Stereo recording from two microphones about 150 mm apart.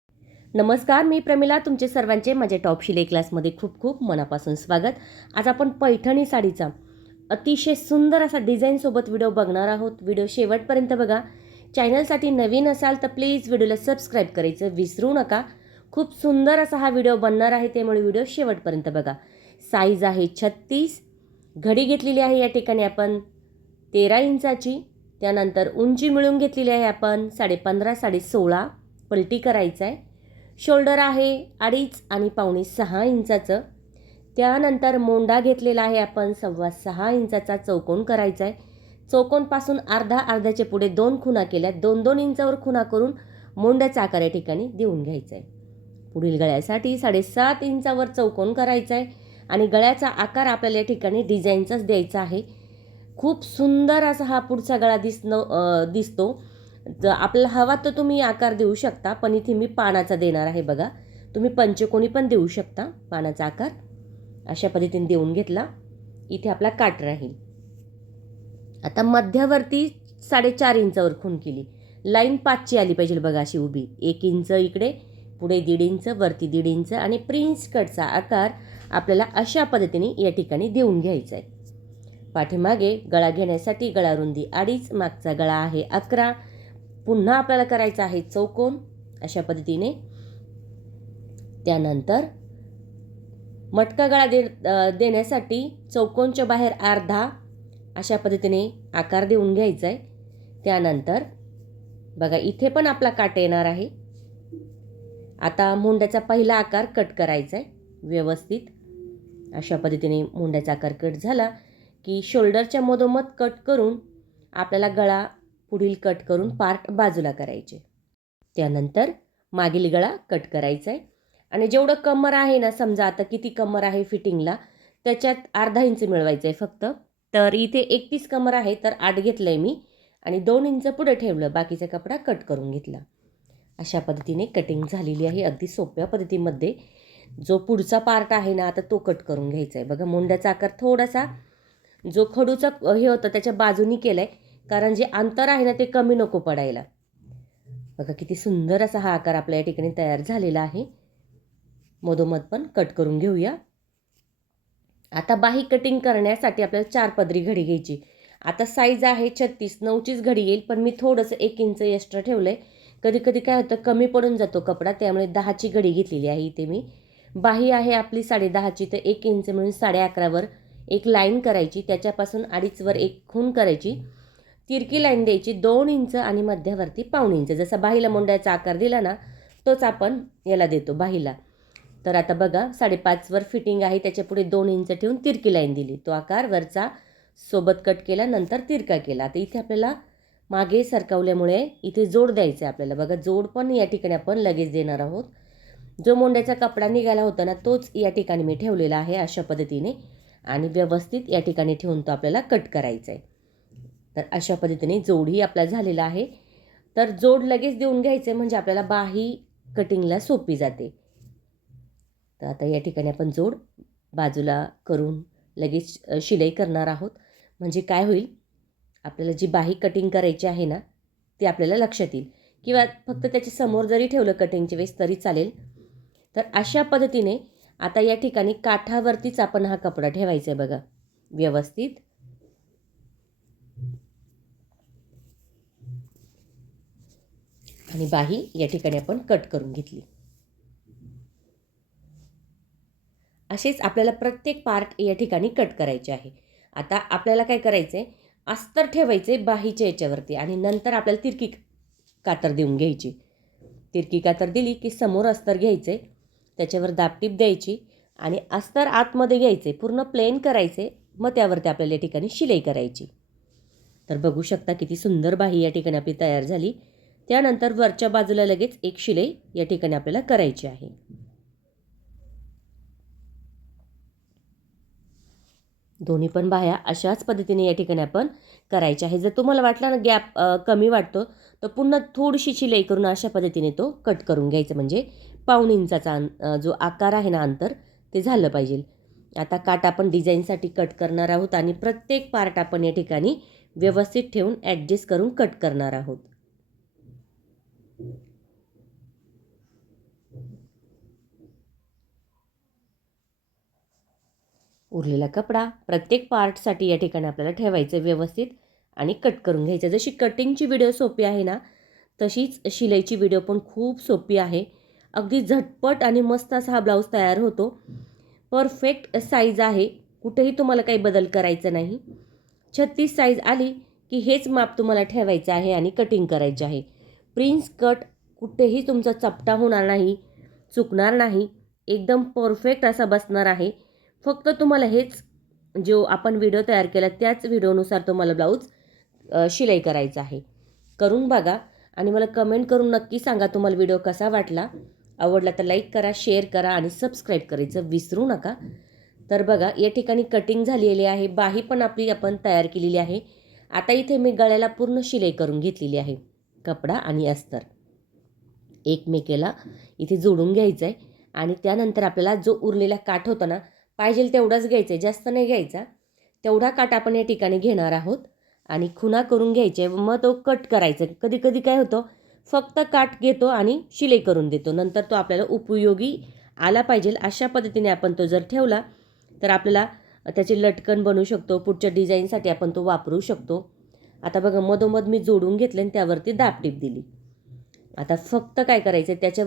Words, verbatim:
नमस्कार, मी प्रमिला. तुमचे सर्वांचे माझ्या टॉप शिलाई क्लासमध्ये खूप खूप मनापासून स्वागत. आज आपण पैठणी साडीचा अतिशय सुंदर असा डिझाईनसोबत व्हिडिओ बघणार आहोत. व्हिडिओ शेवटपर्यंत बघा. चॅनलसाठी नवीन असाल तर प्लीज व्हिडिओला सबस्क्राईब करायचं विसरू नका. खूप सुंदर असा हा व्हिडिओ बनणार आहे, त्यामुळे व्हिडिओ शेवटपर्यंत बघा. साईज आहे छत्तीस. घडी घेतलेली आहे या ठिकाणी आपण तेरा इंचाची. त्यानंतर उंची मिळून घेतलेली आहे आपण साडे पंधरा साडे सोळा. पलटी करायचं आहे. शोल्डर आहे अडीच आणि पावणे सहा इंचाचं. त्यानंतर मोंडा घेतलेला आहे आपण सव्वा सहा इंचाचा. चौकोन करायचा आहे. चौकोनपासून अर्धा अर्ध्याचे पुढे दोन खुणा केल्या. दोन दोन इंचावर खुणा करून मोंड्याचा आकार या ठिकाणी देऊन घ्यायचा आहे. पुढील गळ्यासाठी साडेसात इंचावर चौकोन करायचा आहे आणि गळ्याचा आकार आपल्याला या ठिकाणी डिझाईनचाच द्यायचा आहे. खूप सुंदर असा हा पुढचा गळा दिसणं दिसतो. जर आपल्याला हवा तर तुम्ही आकार देऊ शकता, पण इथे मी पानाचा देणार आहे. बघा, तुम्ही पंचकोनी पण देऊ शकता. पानाचा आकार अशा पद्धतीने देऊन घेतला. इथे आपला काठ राहील. आता मध्यवर्ती साडेचार इंचावर खूण केली. लाईन पाचची आली पाहिजे बघा, अशी उभी. एक इंच इकडे, पुढे दीड इंच, वरती दीड इंच आणि प्रिन्स कटचा आकार आपल्याला अशा पद्धतीने या ठिकाणी देऊन घ्यायचा आहे. पाठीमागे गळा घेण्यासाठी गळा रुंदी अडीच, मागचा गळा आहे अकरा. पुन्हा आपल्याला करायचा आहे चौकोन अशा पद्धतीने. त्यानंतर मटका गळा दे देण्यासाठी चौकोनच्या बाहेर अर्धा अशा पद्धतीने आकार देऊन घ्यायचा आहे. त्यानंतर बघा, इथे पण आपला काट येणार आहे. आता मुंड्याचा पहिला आकार कट करायचा आहे व्यवस्थित. अशा पद्धतीने मुंड्याचा आकार कट झाला की शोल्डरच्या मधोमध कट करून आपल्याला गळा पुढील कट करून पार्ट बाजूला करायचे. त्यानंतर मागील गळा कट करायचा आहे आणि जेवढं कमर आहे ना, समजा आता किती कमर आहे फिटिंगला, त्याच्यात अर्धा इंच मिळवायचं आहे फक्त. तर इथे एकतीस कमर आहे, तर आठ घेतलं आहे मी आणि दोन इंच पुढे ठेवलं. बाकीचा कपडा कट करून घेतला. अशा पद्धतीने कटिंग झालेली आहे अगदी सोप्या पद्धतीमध्ये. जो पुढचा पार्ट आहे ना, आता तो कट करून घ्यायचा आहे. बघा, मुंड्याचा आकार थोडासा जो खडूचा हे होतं त्याच्या बाजूनी केला आहे, कारण जे अंतर आहे ना ते कमी नको पडायला. बघा, किती सुंदर असा हा आकार आपल्या या ठिकाणी तयार झालेला आहे. मधोमध पण कट करून घेऊया. आता बाही कटिंग करण्यासाठी आपल्याला चार पदरी घडी घ्यायची. आता साईज आहे छत्तीस, नऊचीच घडी येईल, पण मी थोडंसं एक इंच एक्स्ट्रा ठेवलं आहे. कधी कधी काय होतं, कमी पडून जातो कपडा, त्यामुळे दहाची घडी घेतलेली आहे इथे मी. बाही आहे आपली साडे दहाची, तर एक इंच म्हणून साडे अकरावर एक लाईन करायची. त्याच्यापासून अडीचवर एक खूण करायची. तिरकी लाईन द्यायची दोन इंच आणि मध्यवर्ती पाऊण इंच. जसा बाहीला मोंड्याचा आकार दिला ना, तोच आपण याला देतो बाहीला. तर आता बघा, साडेपाचवर फिटिंग आहे, त्याच्या पुढे दोन इंच ठेवून तिरकी लाईन दिली. तो आकार वरचा सोबत कट केला, नंतर तिरका केला. आता इथे आपल्याला मागे सरकवल्यामुळे इथे जोड द्यायचा आहे आपल्याला. बघा, जोड पण या ठिकाणी आपण लगेच देणार आहोत. जो मोंड्याचा कपडा निघाला होता ना, तोच या ठिकाणी मी ठेवलेला आहे अशा पद्धतीने आणि व्यवस्थित या ठिकाणी ठेवून तो आपल्याला कट करायचा आहे. तर अशा पद्धतीने जोडही आपला झालेला आहे. तर जोड लगेच देऊन घ्यायचे म्हणजे आपल्याला बाही कटिंगला सोपी जाते. तर आता या ठिकाणी आपण जोड बाजूला करून लगेच शिलाई करणार आहोत. म्हणजे काय होईल, आपल्याला जी बाही कटिंग करायची आहे ना ती आपल्याला लक्षात येईल, किंवा फक्त त्याच्या समोर जरी ठेवलं कटिंगच्या वेळेस तरी चालेल. तर अशा पद्धतीने आता या ठिकाणी काठावरतीच आपण हा कपडा ठेवायचा आहे बघा व्यवस्थित. आणि बाही या ठिकाणी आपण कट करून घेतली. असेच आपल्याला प्रत्येक पार्ट या ठिकाणी कट करायचे आहे. आता आपल्याला काय करायचं आहे, अस्तर ठेवायचे बाहीच्या याच्यावरती आणि नंतर आपल्याला तिरकी कातर देऊन घ्यायची. तिरकी कातर दिली की समोर अस्तर घ्यायचे, त्याच्यावर दाबटीप द्यायची आणि अस्तर आतमध्ये घ्यायचे, पूर्ण प्लेन करायचे, मग त्यावरती आपल्याला या ठिकाणी शिलाई करायची. तर बघू शकता किती सुंदर बाही या ठिकाणी आपली तयार झाली. त्यानंतर वरच्या बाजूला लगेच एक शिलाई या ठिकाणी आपल्याला करायची आहे. दोन्ही पण बाह्या अशाच पद्धतीने या ठिकाणी आपण करायच्या आहे. जर तुम्हाला वाटला ना गॅप कमी वाटतो तर पुन्हा थोडीशी शिलाई करून अशा पद्धतीने तो कट करून घ्यायचा, म्हणजे पाऊण इंचाचा जो आकार आहे ना अंतर ते झालं पाहिजे. आता काट आपण डिझाईनसाठी कट करणार आहोत आणि प्रत्येक पार्ट आपण या ठिकाणी व्यवस्थित ठेवून ॲडजस्ट करून कट करणार आहोत. उरलेला कपडा प्रत्येक पार्टसाठी या ठिकाणी आपल्याला ठेवायचं व्यवस्थित आणि कट करून घ्यायचं. जशी कटिंगची व्हिडिओ सोपी आहे ना तशीच शिलाईची व्हिडिओ पण खूप सोपी आहे. अगदी झटपट आणि मस्त असा हा ब्लाऊज तयार होतो. परफेक्ट साईज आहे, कुठेही तुम्हाला काही बदल करायचा नाही. छत्तीस साईज आली की हेच माप तुम्हाला ठेवायचं आहे आणि कटिंग करायचे आहे. प्रिन्स कट कुठेही तुमचा चपटा होणार नाही, चुकणार नाही, एकदम परफेक्ट असा बसणार आहे. फक्त तुम्हाला हेच जो आपण व्हिडिओ तयार केला त्याच व्हिडिओनुसार तुम्हाला ब्लाऊज शिलाई करायचा आहे. करून बघा आणि मला कमेंट करून नक्की सांगा तुम्हाला व्हिडिओ कसा वाटला. आवडला तर लाईक करा, शेअर करा आणि सबस्क्राईब करायचं विसरू नका. तर बघा या ठिकाणी कटिंग झालेली आहे, बाही पण आपली आपण तयार केलेली आहे. आता इथे मी गळ्याला पूर्ण शिलाई करून घेतलेली आहे. कपडा आणि अस्तर एकमेकाला इथे जोडून घ्यायचं आहे आणि त्यानंतर आपल्याला जो उरलेला काठ होता ना पाहिजे तेवढाच घ्यायचा आहे, जास्त नाही घ्यायचा. तेवढा काठ आपण या ठिकाणी घेणार आहोत आणि खुणा करून घ्यायचे, मग तो कट करायचा. कधी कधी काय होतं फक्त काठ घेतो आणि शिलाई करून देतो, नंतर तो आपल्याला उपयोगी आला पाहिजे अशा पद्धतीने आपण तो जर ठेवला तर आपल्याला त्याचे लटकन बनवू शकतो, पुढच्या डिझाईनसाठी आपण तो वापरू शकतो. आता बघा मधोमध मी जोडून घेतले आणि त्यावरती दाबटीप दिली. आता फक्त काय करायचं त्याच्या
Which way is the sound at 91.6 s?
35° right (ahead or behind).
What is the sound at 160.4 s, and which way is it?
A woman's voice, 30° right (ahead or behind).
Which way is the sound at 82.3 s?
30° right (ahead or behind).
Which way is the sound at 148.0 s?
30° right (ahead or behind).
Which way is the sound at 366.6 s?
35° right (ahead or behind).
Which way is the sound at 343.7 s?
35° right (ahead or behind).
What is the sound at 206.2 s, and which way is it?
A woman's voice, 35° right (ahead or behind).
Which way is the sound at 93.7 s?
35° right (ahead or behind).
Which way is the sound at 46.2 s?
25° right (ahead or behind).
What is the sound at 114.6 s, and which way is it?
A woman's voice, 30° right (ahead or behind).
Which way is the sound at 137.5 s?
35° right (ahead or behind).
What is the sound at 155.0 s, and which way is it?
Speech, 35° right (ahead or behind).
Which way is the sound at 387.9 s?
35° right (ahead or behind).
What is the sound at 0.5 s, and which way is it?
A woman's voice, 30° right (ahead or behind).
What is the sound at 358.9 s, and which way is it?
A woman's voice, 30° right (ahead or behind).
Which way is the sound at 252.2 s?
35° right (ahead or behind).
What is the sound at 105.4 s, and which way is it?
A woman's voice, 35° right (ahead or behind).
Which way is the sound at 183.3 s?
35° right (ahead or behind).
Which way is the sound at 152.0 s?
35° right (ahead or behind).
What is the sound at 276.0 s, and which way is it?
A woman's voice, 30° right (ahead or behind).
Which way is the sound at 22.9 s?
25° right (ahead or behind).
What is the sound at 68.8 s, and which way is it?
A woman's voice, 25° right (ahead or behind).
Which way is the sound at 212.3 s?
35° right (ahead or behind).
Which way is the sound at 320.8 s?
35° right (ahead or behind).